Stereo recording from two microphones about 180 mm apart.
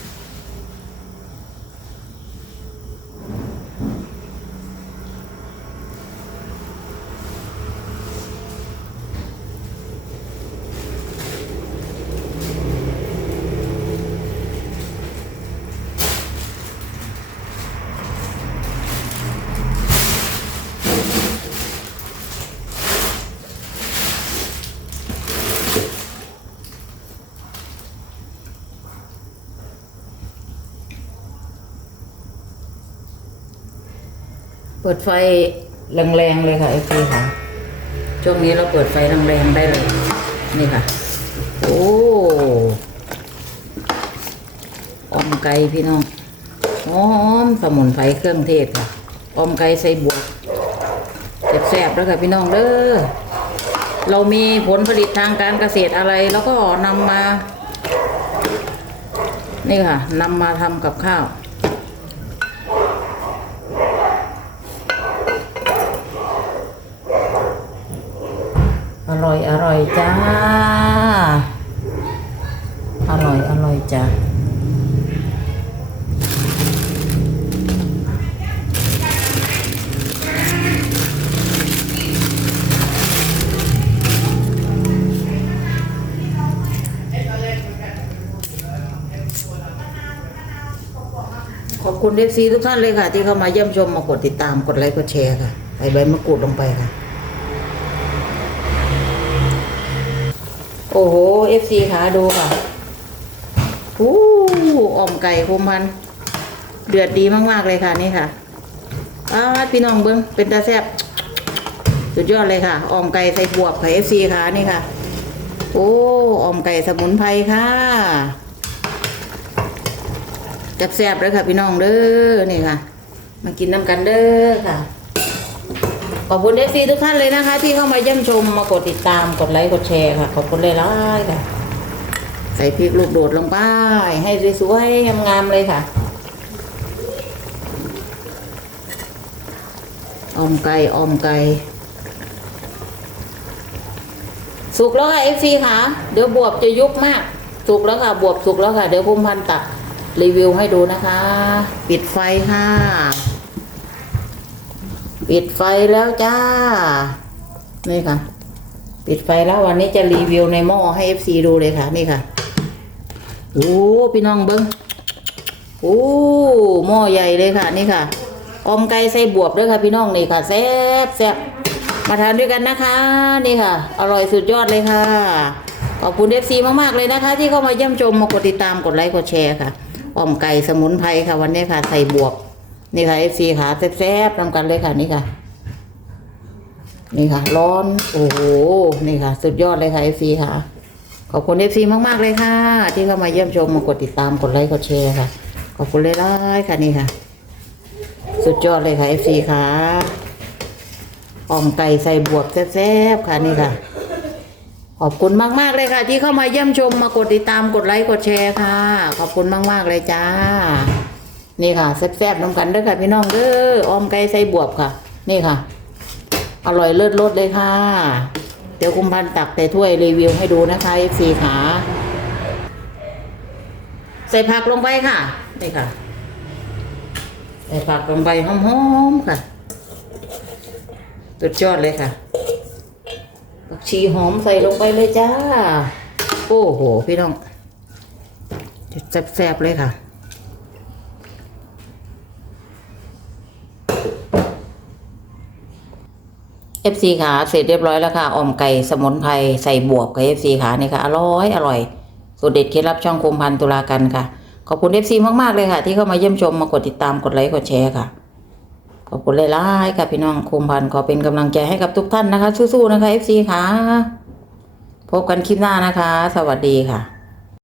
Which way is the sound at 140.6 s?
60° left (ahead or behind).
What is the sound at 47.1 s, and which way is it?
Speech, 60° left (ahead or behind).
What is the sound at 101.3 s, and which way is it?
A woman's voice, 35° left (ahead or behind).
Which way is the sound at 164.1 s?
60° left (ahead or behind).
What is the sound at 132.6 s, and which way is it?
A woman's voice, 65° left (ahead or behind).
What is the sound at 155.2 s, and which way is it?
A woman's voice, 25° left (ahead or behind).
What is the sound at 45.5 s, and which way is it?
Speech, 60° left (ahead or behind).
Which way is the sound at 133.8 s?
40° left (ahead or behind).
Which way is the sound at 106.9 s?
60° left (ahead or behind).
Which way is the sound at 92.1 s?
60° left (ahead or behind).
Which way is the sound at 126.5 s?
35° left (ahead or behind).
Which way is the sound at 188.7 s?
40° left (ahead or behind).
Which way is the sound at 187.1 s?
20° left (ahead or behind).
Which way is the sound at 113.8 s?
55° left (ahead or behind).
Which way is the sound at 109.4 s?
65° left (ahead or behind).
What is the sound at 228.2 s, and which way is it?
A woman's voice, 70° left (ahead or behind).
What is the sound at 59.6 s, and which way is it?
Speech, 60° left (ahead or behind).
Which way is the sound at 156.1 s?
25° left (ahead or behind).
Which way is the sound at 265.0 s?
Centre (ahead or behind).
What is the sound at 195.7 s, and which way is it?
A woman's voice, 45° left (ahead or behind).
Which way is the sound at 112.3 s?
65° left (ahead or behind).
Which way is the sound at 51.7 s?
60° left (ahead or behind).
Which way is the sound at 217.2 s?
30° left (ahead or behind).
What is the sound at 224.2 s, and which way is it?
A woman's voice, 40° left (ahead or behind).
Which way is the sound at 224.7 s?
65° left (ahead or behind).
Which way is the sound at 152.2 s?
60° left (ahead or behind).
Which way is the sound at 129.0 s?
30° left (ahead or behind).